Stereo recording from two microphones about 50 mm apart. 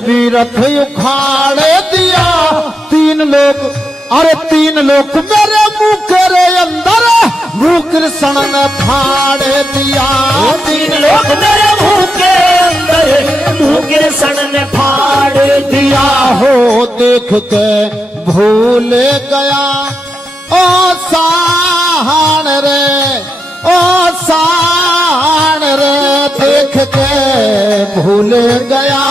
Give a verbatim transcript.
रथ उखाड़े दिया तीन लोग, अरे तीन लोग मेरे मुंह के अंदर मुंह कृष्ण ने फाड़े दिया। तीन लोग मेरे मुंह के अंदर मुंह कृष्ण ने फाड़ दिया। हो देख के भूल गया ओ साहन रे, ओ साहन रे, देख के भूल गया।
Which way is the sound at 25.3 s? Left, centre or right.
Centre.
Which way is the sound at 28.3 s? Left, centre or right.
Right.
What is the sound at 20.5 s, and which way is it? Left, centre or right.
Music, centre.